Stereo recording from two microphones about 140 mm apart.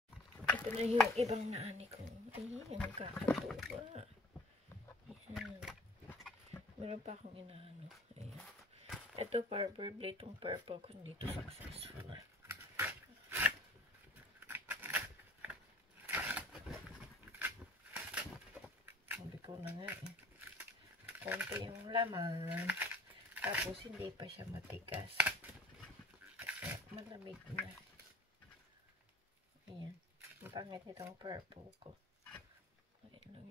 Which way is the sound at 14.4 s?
15° right (ahead or behind).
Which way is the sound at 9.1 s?
45° right (ahead or behind).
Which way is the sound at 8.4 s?
Centre (ahead or behind).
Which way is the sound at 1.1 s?
50° right (ahead or behind).